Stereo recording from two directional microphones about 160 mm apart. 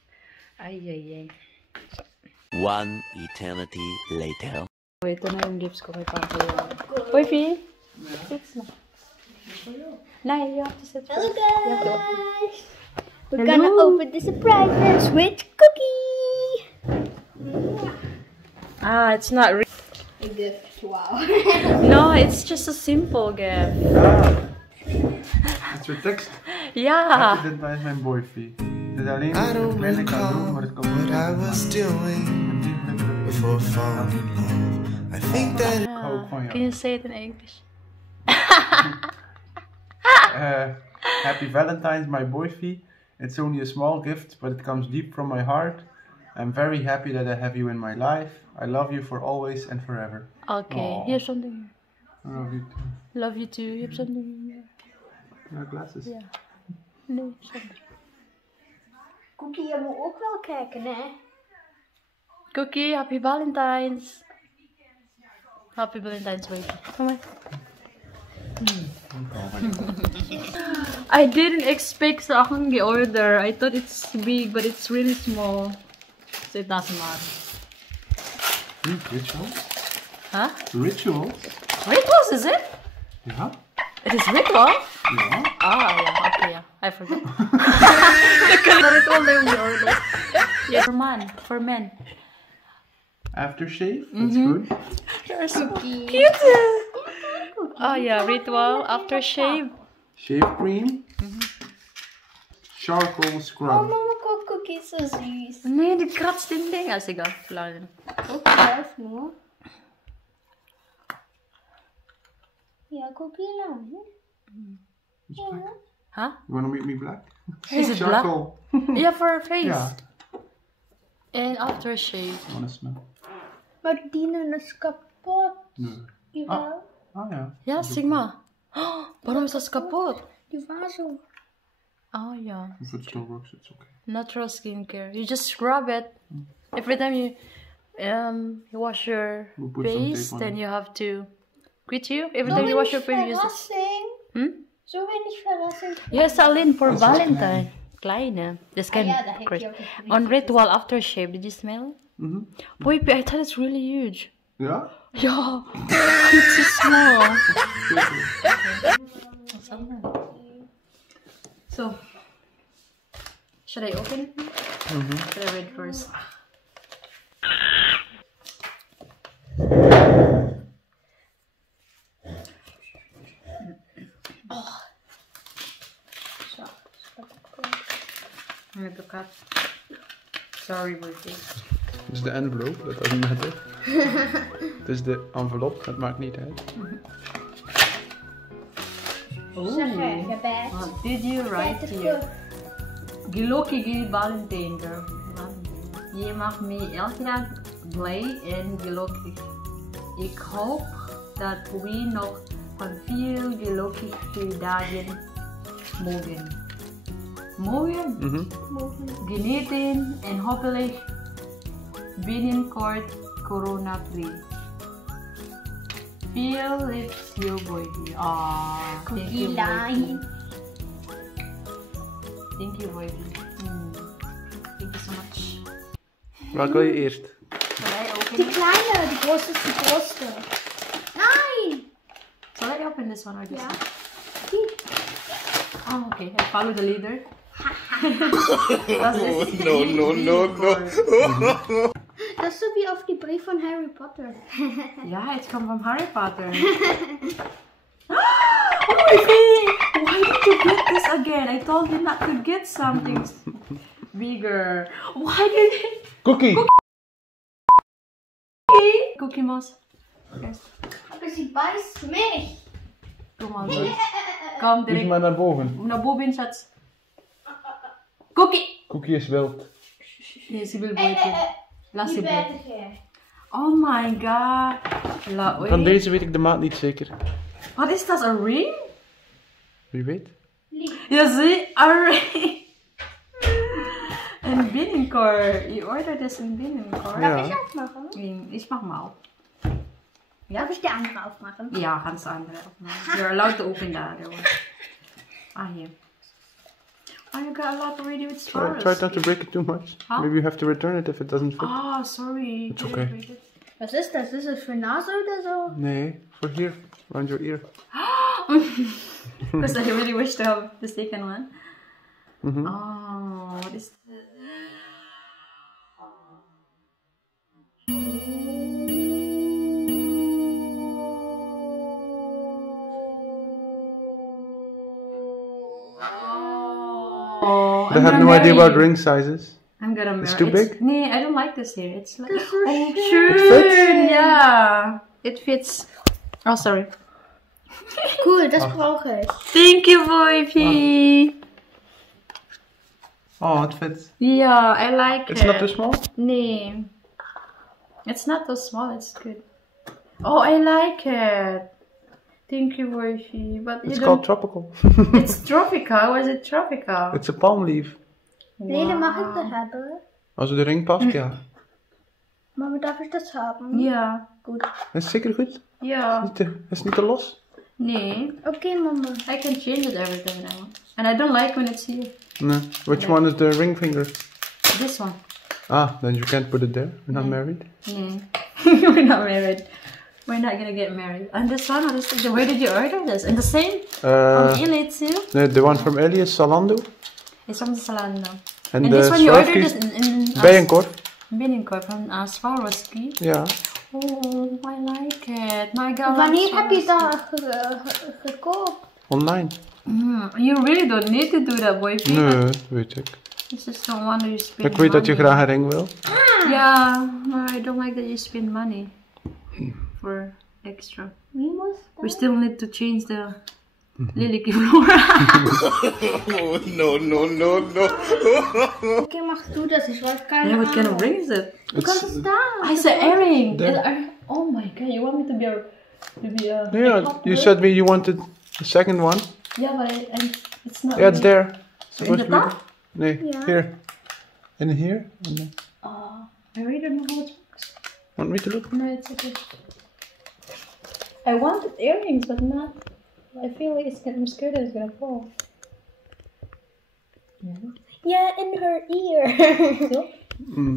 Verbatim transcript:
Ay, ay, ay. So, one eternity later. Oh, ito na yung gifts ko kay Papa. Uy, Fee! Sits na. Nay, you have to sit. Hello, guys! We're Hello. gonna open the surprise with cookie! Ah, it's not real. A gift, wow. No, it's just a simple gift. Ah. It's your text? Yeah. Dit is mijn boyfie. I don't recall what I was doing before falling in love. I think that. Uh, can you say it in English? uh, happy Valentine's, my boyfie. It's only a small gift, but it comes deep from my heart. I'm very happy that I have you in my life. I love you for always and forever. Okay, Aww. Here's something. I love you too. Love you too. You have something in here. My glasses. Ja. Nee, something. Cookie, je moet ook wel kijken, hè? Cookie, happy Valentine's. Happy Valentine's, baby. Come on. I didn't expect sa akong gi-order. I thought it's big, but it's really small. So it doesn't matter. Rituals? Huh? Rituals? Rituals, is it? Yeah. It is ritual? Yeah. Ah, yeah. Okay, yeah. I forgot. Ritual na yung gi-order. Yeah. For men. For men. Aftershave? That's mm-hmm. good. You're so cute. Oh yeah, ritual, aftershave. Shave cream. Mm-hmm. Charcoal scrub. Oh, mama koopt cookies zo süß. Nee, die kratst in ding. Als ik dat verlaat. Ook zelf, no? Ja, cookie lang, hè? Ja. Huh? You wanna make me black? Is it charcoal? Black? Yeah, for her face. Yeah. And aftershave. I wanna smell. Maar die is kapot. Nee. Jawel. Ah, ah ja. Ja, zeg maar. Oh, waarom is dat kapot? Die vaso. Oh ja. If it still works, it's okay. Natural skincare. You just scrub it. Mm. Every time you um you wash your we'll face, then you have to quit you. Every so time you wash your face, you use it. Hm? So wenig verrassing. Yes, alleen voor Valentine. Kleine. This kind ah, ja, on ritual aftershave, did you smell it? Mm-hmm. Boy, I thought it's really huge. Yeah? Yeah. It's so small. So, should I open it? Mm-hmm. Should I read first? Oh. So, I'm going to cut. Sorry, birthday. Dit is de envelop, dat doesn't matter. Dit is de envelop, dat maakt niet uit. What did you write here? Gelukkig Gil Valentine. Je mag me elke dag blij en gelukkig. Ik hoop dat we nog van veel gelukkige dagen mogen. Mogen? Mm-hmm. Genieten en hopelijk binnenkort corona-free. Feel it's your boyfriend. Aww. Thank you, boyfriend. Thank you, boyfriend. Mm. Thank you so much. Wat wil je eerst? De kleine, de grootste is de grootste. So let me open this one or just... Yeah. Oh, okay. I follow the leader. no, no, no, no. Das ist so wie auf die Brief von Harry Potter. Ja, it's come from Harry Potter. Why did you get this again? I told you not to get something bigger. Why did it? Cookie. Cookie. Cookie Mouse. Yes. Aber sie beißt mich. Kom maar, kom direct. Maar naar boven. Naar boven, schat. Cookie. Cookie is wild. Nee, ze wil buiten. Laat ze buiten. Oh my god. La, van deze weet ik de maat niet zeker. Wat is dat? Een ring? Wie weet? Ja, zie, een ring. Een binnenkort. Je ordert dus een binnenkort. Ja. Darf ich aufmachen? Ich mach mal. Ja? Darf ich die andere aufmachen? Ja, kannst du andere aufmachen. You're allowed to open the other one. Ah, here. Oh, you got a lot already with stars. Try not to break it too much. Huh? Maybe you have to return it if it doesn't fit. Oh, sorry. It's okay. Was ist das? Ist das für Nase oder so? Nee, for here, around your ear. Because I really wish to have the second one. Mm-hmm. Oh, what is this? Oh, I have no idea about ring sizes. I'm gonna marry. It's too big? It's, nee, I don't like this here. It's like this so oh, sure. It fits? Yeah. It fits. Oh, sorry. Cool, das brauche ich. Thank you, Boypie. Oh, it fits. Yeah, I like it's it. It's not too small? Nee. It's not too small, it's good. Oh, I like it. Thank you, Boypie. But it's you called tropical. It's tropical? Why is it tropical? It's a palm leaf. Nee, dan mag ik dat hebben. Als de ring past, ja. Maar darf ik dat hebben? Ja. Goed. Dat is zeker goed? Ja. Is het niet te, is het niet te los? Nee. Oké, okay, mama. I can change it every time now. And I don't like when it's here. No. Which one is the ring finger? This one. Ah, then you can't put it there. We're not yeah. married? Nee. We're not married. We're not gonna get married. And this one, what is this? Where did you order this? And the same? Uh, from Elliot too? The, the one from Elliot, Zalando. It's from the Zalando. And, and this one you ordered this in, in Binnenkort. Binnenkort from uh, Swarovski. Ja. Oh, I like it. My God. Wanneer heb je dat gekoopt? Online. Mm, you really don't need to do that, boy. Nee, weet ik. This is no wonder you spend Ik weet money. Dat je graag een ring wil. Ja, yeah, maar I don't like that you spend money for extra. We still need to change the Lily Flora. Oh, no, no, no, no. Okay, mach du das, ich weiß keine Ahnung. Yeah, what kind of ring is it? Du kannst es da. Ah, it's an earring. Oh my god, you want me to be a... To be a yeah, you said me you wanted the second one. Yeah, but I, I, it's not... Yeah, it's there. It's in the top? Nee, yeah. Here. And here. And then. Oh, I really don't know how it works. Want me to look? No, it's okay. I wanted earrings, but not... I feel like it's gonna, I'm scared that it's gonna fall. Yeah, yeah in her ear. So? Mm.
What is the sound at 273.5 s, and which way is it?
Speech, 10° left (ahead or behind).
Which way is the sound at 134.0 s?
30° right (ahead or behind).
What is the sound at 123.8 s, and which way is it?
A woman's voice, 15° right (ahead or behind).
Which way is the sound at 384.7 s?
5° left (ahead or behind).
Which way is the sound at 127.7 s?
25° right (ahead or behind).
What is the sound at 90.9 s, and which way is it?
Speech, 20° right (ahead or behind).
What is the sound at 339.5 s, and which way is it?
A woman's voice, centre (ahead or behind).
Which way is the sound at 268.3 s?
15° left (ahead or behind).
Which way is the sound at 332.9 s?
15° left (ahead or behind).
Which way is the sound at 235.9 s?
20° left (ahead or behind).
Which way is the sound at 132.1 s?
30° right (ahead or behind).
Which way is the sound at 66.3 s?
25° left (ahead or behind).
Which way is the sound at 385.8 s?
15° right (ahead or behind).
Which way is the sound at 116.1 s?
10° right (ahead or behind).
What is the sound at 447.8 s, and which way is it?
Child singing, 20° right (ahead or behind).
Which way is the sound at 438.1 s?
5° left (ahead or behind).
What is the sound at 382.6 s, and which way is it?
Speech, 5° left (ahead or behind).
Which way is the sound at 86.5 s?
15° right (ahead or behind).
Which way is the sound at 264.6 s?
15° left (ahead or behind).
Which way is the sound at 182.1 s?
Centre (ahead or behind).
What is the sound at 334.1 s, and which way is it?
A woman's voice, 15° left (ahead or behind).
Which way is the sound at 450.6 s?
15° left (ahead or behind).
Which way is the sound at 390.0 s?
25° right (ahead or behind).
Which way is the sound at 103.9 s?
45° right (ahead or behind).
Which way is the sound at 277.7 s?
15° left (ahead or behind).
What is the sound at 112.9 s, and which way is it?
A child's voice, 35° right (ahead or behind).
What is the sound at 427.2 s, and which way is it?
Speech, 5° left (ahead or behind).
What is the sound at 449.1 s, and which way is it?
A child's voice, 20° right (ahead or behind).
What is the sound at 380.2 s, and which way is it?
Speech, 5° left (ahead or behind).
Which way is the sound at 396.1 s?
25° right (ahead or behind).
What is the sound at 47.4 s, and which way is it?
Speech, 10° left (ahead or behind).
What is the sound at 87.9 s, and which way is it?
Speech, centre (ahead or behind).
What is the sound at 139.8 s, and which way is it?
A woman's voice, 20° right (ahead or behind).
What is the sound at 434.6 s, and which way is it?
A child's voice, 30° right (ahead or behind).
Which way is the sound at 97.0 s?
Centre (ahead or behind).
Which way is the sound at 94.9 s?
20° right (ahead or behind).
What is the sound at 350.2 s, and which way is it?
A woman's voice, 10° left (ahead or behind).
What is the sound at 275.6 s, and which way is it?
Speech, 30° left (ahead or behind).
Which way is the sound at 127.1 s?
10° right (ahead or behind).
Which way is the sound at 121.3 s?
25° right (ahead or behind).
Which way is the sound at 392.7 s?
30° right (ahead or behind).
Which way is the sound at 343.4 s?
Centre (ahead or behind).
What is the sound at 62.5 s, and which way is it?
A woman's voice, 5° right (ahead or behind).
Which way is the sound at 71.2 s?
5° right (ahead or behind).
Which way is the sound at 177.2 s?
5° left (ahead or behind).